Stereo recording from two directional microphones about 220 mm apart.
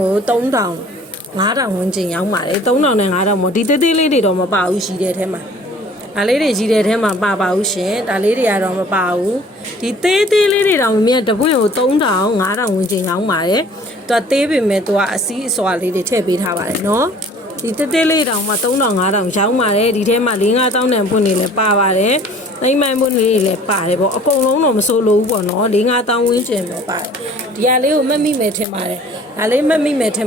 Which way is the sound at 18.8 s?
30° left (ahead or behind).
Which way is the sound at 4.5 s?
Centre (ahead or behind).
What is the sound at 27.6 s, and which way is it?
Speech, 40° right (ahead or behind).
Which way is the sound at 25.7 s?
30° left (ahead or behind).